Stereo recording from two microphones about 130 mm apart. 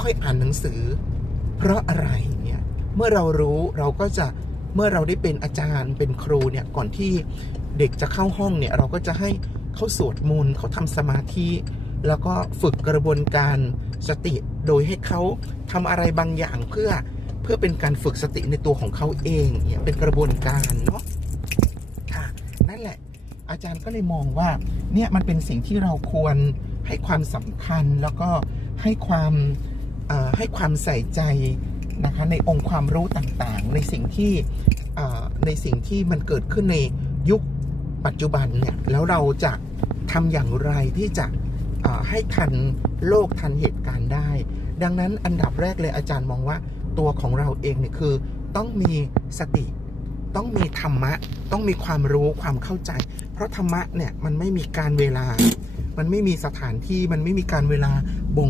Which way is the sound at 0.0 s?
35° left (ahead or behind).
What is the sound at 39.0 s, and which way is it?
Speech, 30° left (ahead or behind).